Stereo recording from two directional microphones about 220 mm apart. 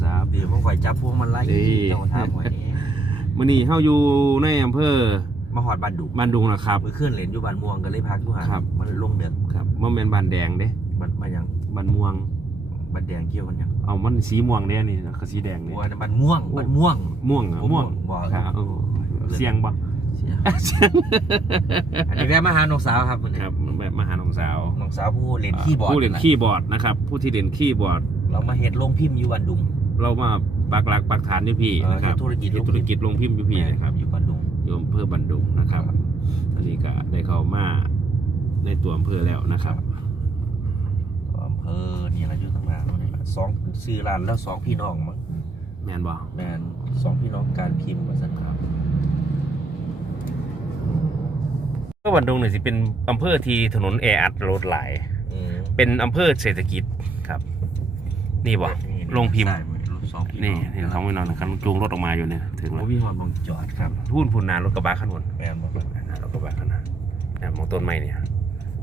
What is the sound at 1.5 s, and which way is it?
Speech, 15° right (ahead or behind).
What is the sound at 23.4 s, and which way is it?
Speech, 30° right (ahead or behind).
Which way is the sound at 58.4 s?
Centre (ahead or behind).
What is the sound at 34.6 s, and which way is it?
Speech, 20° right (ahead or behind).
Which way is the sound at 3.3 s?
20° right (ahead or behind).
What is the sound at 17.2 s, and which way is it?
Speech, 10° right (ahead or behind).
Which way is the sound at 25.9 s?
25° right (ahead or behind).